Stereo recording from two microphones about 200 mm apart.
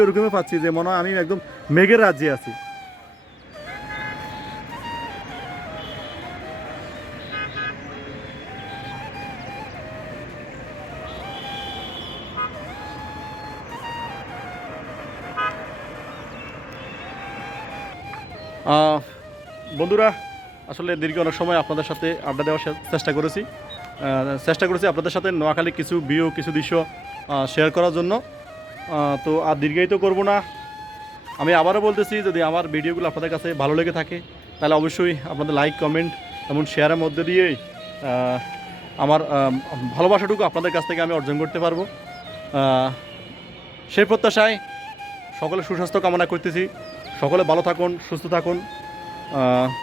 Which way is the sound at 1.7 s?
5° left (ahead or behind).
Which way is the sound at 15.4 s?
5° left (ahead or behind).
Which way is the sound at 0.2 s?
20° left (ahead or behind).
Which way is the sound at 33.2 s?
5° left (ahead or behind).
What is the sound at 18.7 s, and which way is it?
Speech, 5° left (ahead or behind).